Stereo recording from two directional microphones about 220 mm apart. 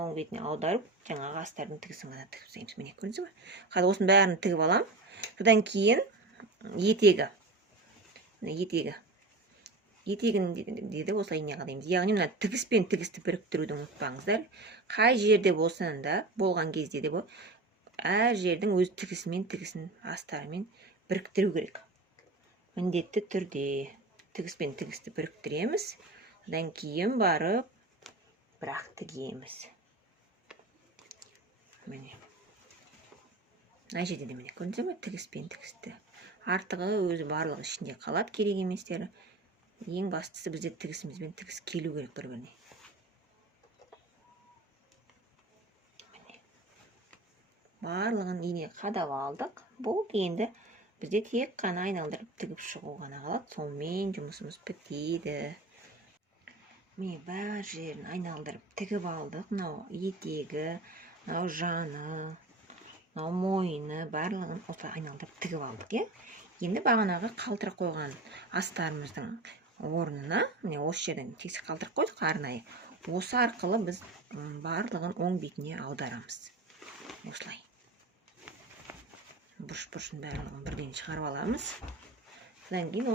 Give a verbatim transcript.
бетіне аударып, жаңағы астардың тігісін ғана тігіп міне көрдіңіз бе? Қазір осының бәрін тігіп алам. Содан кейін етегі. Етегі. Етегін деді осылай не қадаймыз. Яғни мына тігіс пен тігісті біріктіруді ұмытпаңыздар. Қай жерде болсан да, болған кезде де бұл әр жердің өз тігісімен тігісін астарымен біріктіру керек. Міндетті түрде тігіс пен тігісті біріктіреміз. Содан кейін барып бірақ тігеміз. Міне. Мына жерде де міне көрдіңіз бе? Тігіс пен тігісті. Артығы өзі барлығы ішінде қалады, керек еместері. Ең бастысы бізде тігісімізбен тігіс келу керек бір-біріне. Барлығын ине қадап алдық. Бұл енді бізде тек қана айналдырып тігіп шығу ғана қалады. Сонымен жұмысымыз бітеді. Міне бар жерін айналдырып тігіп алдық. Мынау етегі, мынау жаны, мынау мойыны барлығын осылай айналдырып тігіп алдық. Енді бағанағы қалтырып қойған астарымыздың орнына, міне осы жерден тесік қалтырып қойдық арнайы. Осы арқылы біз барлығын оң бетіне аударамыз. Осылай. Бұрыш-бұрышын барлығын бірден шығарып аламыз. Содан кейін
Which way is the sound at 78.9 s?
10° right (ahead or behind).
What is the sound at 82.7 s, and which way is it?
Speech, 50° right (ahead or behind).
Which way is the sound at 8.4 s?
45° right (ahead or behind).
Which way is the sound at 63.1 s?
25° right (ahead or behind).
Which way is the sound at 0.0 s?
30° right (ahead or behind).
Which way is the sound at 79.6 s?
50° right (ahead or behind).